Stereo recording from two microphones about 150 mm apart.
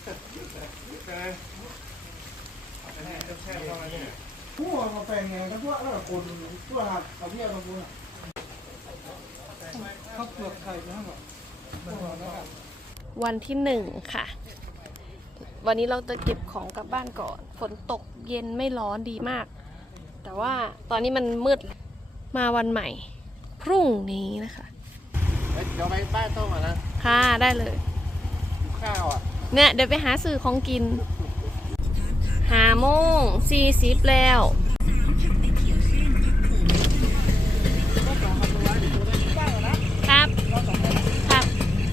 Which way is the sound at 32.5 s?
10° right (ahead or behind).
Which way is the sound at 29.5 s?
Centre (ahead or behind).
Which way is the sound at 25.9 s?
Centre (ahead or behind).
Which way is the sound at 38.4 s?
5° right (ahead or behind).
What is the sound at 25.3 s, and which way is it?
Vehicle, 10° right (ahead or behind).